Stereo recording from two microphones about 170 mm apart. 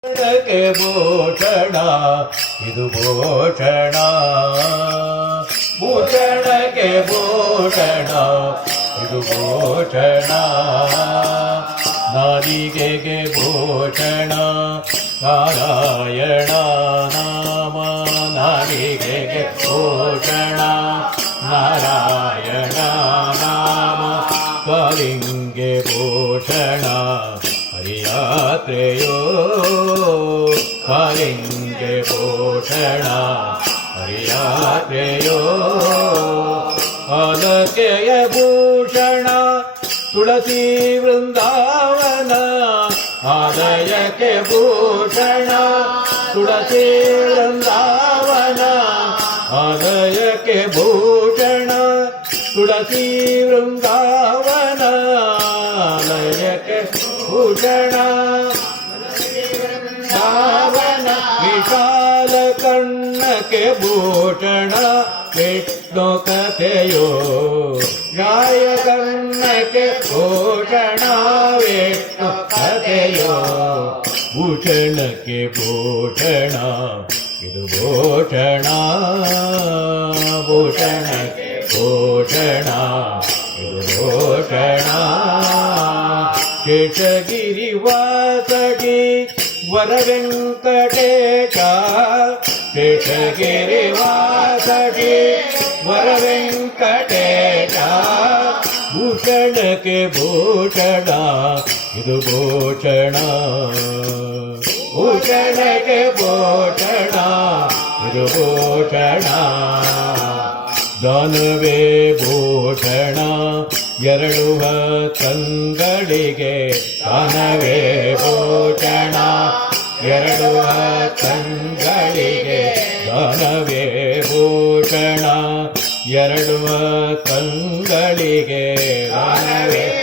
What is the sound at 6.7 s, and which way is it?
Mantra, 40° right (ahead or behind).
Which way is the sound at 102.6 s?
55° right (ahead or behind).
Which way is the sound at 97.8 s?
50° right (ahead or behind).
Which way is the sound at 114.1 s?
55° right (ahead or behind).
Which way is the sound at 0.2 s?
15° right (ahead or behind).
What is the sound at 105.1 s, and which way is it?
Music, 50° right (ahead or behind).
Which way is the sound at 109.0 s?
50° right (ahead or behind).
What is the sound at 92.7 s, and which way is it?
Music, 50° right (ahead or behind).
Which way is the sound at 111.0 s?
50° right (ahead or behind).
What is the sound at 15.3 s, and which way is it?
Mantra, 40° right (ahead or behind).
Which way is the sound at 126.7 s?
45° right (ahead or behind).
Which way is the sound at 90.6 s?
50° right (ahead or behind).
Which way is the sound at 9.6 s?
40° right (ahead or behind).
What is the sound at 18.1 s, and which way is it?
Mantra, 50° right (ahead or behind).